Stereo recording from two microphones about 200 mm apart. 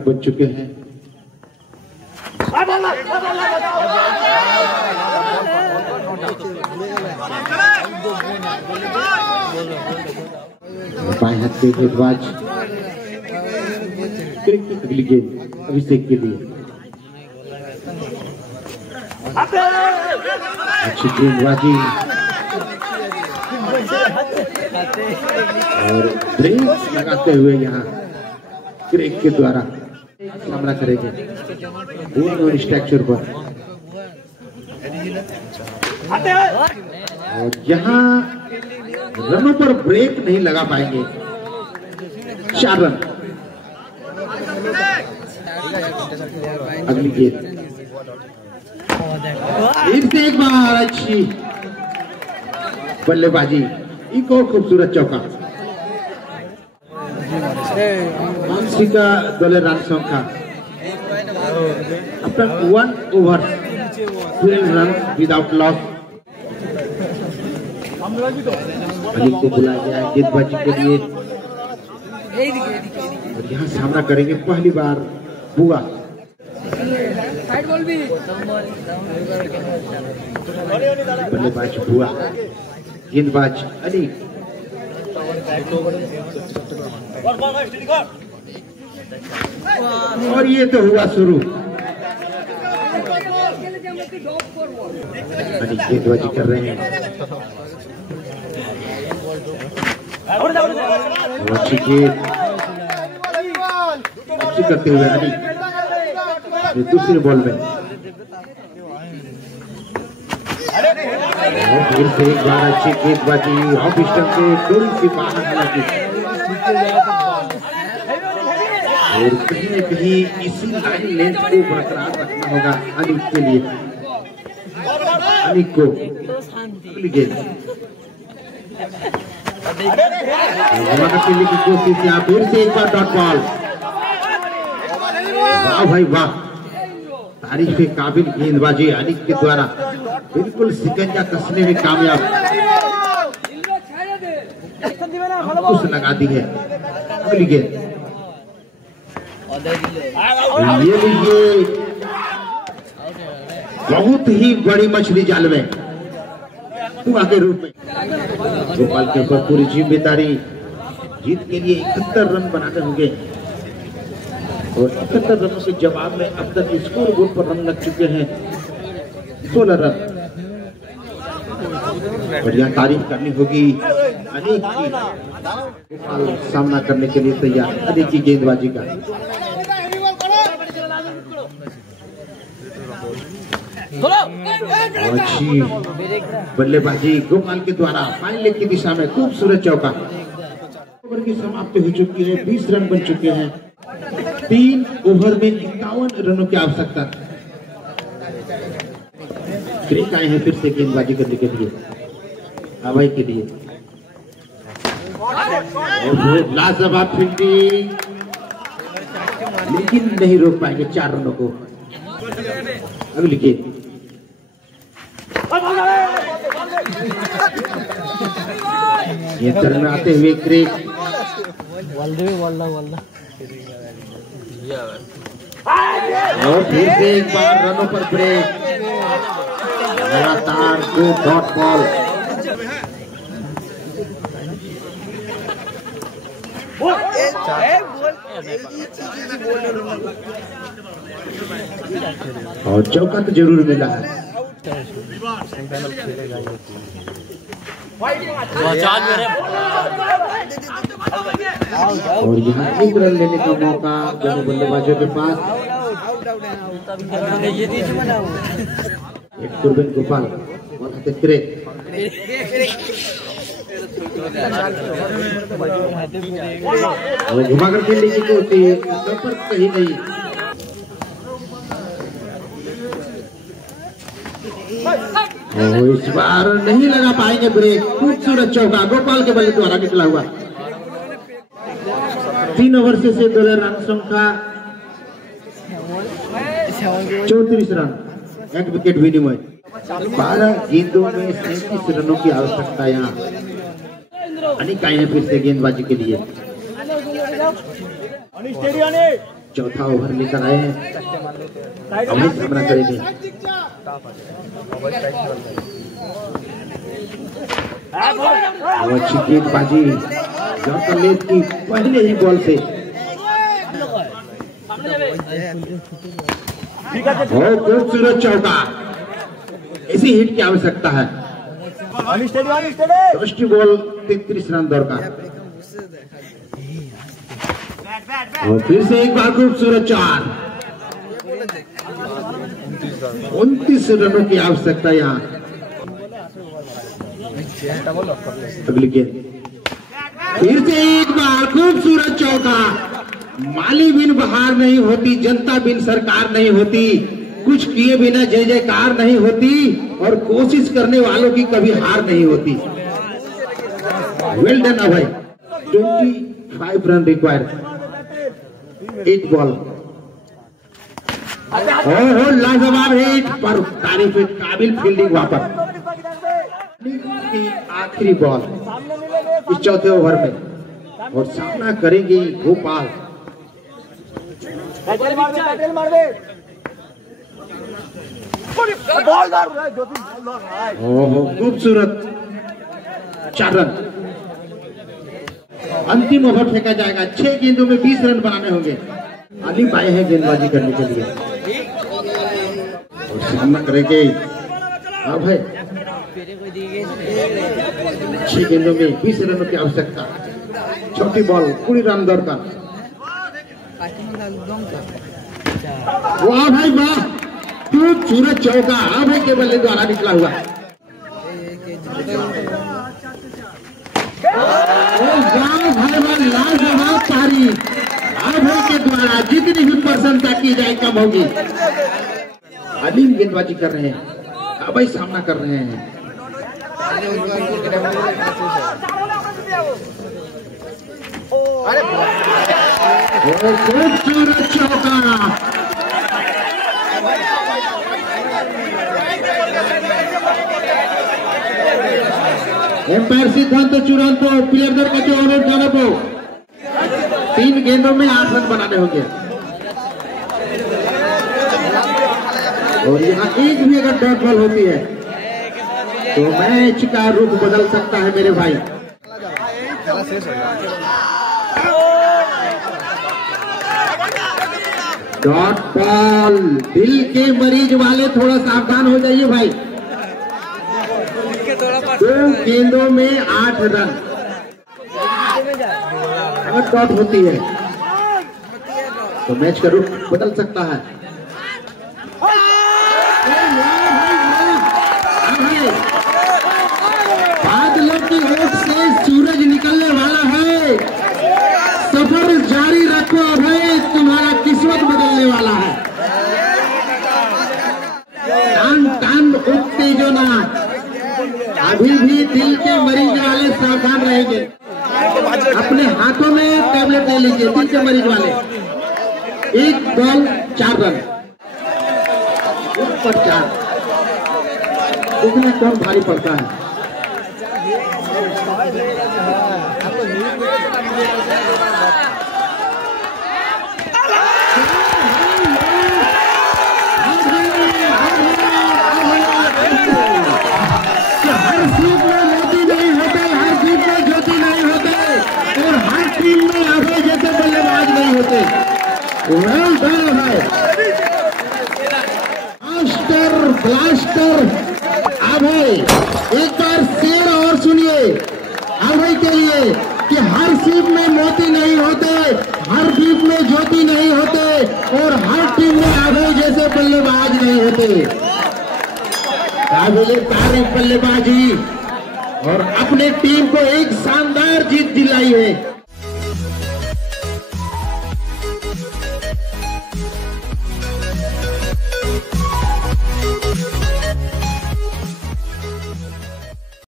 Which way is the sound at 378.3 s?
5° left (ahead or behind).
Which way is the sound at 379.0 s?
15° right (ahead or behind).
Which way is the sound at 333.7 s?
35° right (ahead or behind).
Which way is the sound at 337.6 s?
40° left (ahead or behind).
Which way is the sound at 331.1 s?
50° left (ahead or behind).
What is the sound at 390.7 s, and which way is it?
A man's voice, 55° right (ahead or behind).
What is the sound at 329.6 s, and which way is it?
A man's voice, 35° right (ahead or behind).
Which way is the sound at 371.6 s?
Centre (ahead or behind).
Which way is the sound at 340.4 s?
35° right (ahead or behind).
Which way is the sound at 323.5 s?
10° left (ahead or behind).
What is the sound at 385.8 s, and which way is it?
A man's voice, 30° right (ahead or behind).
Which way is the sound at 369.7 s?
5° left (ahead or behind).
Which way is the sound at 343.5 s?
30° right (ahead or behind).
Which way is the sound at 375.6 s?
15° right (ahead or behind).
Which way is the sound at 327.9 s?
10° right (ahead or behind).